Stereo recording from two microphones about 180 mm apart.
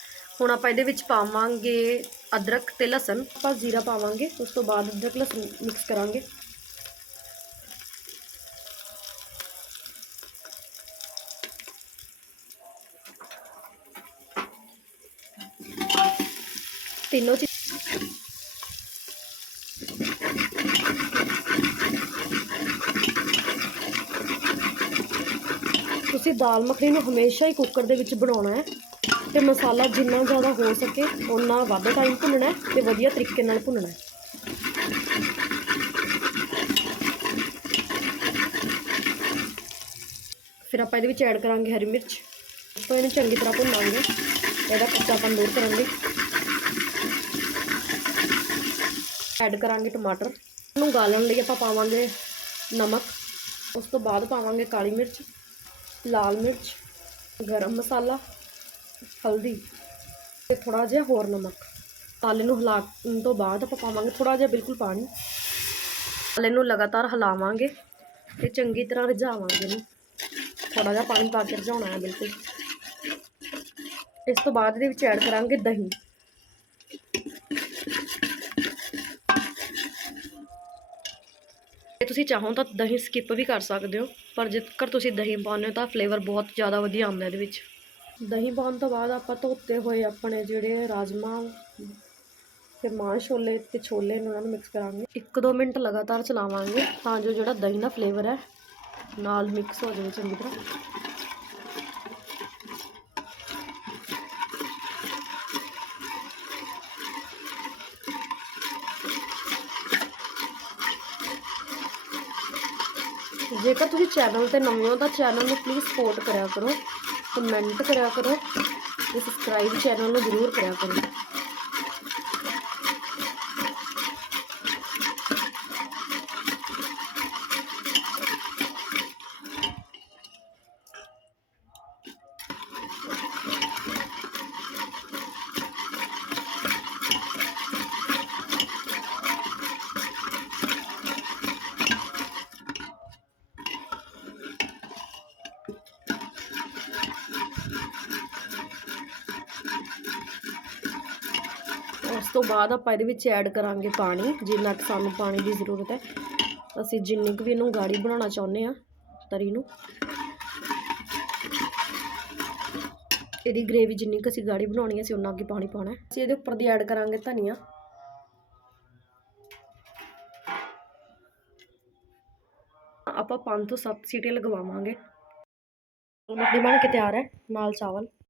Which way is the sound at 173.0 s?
10° right (ahead or behind).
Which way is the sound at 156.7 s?
25° right (ahead or behind).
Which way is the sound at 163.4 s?
25° right (ahead or behind).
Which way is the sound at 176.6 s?
5° left (ahead or behind).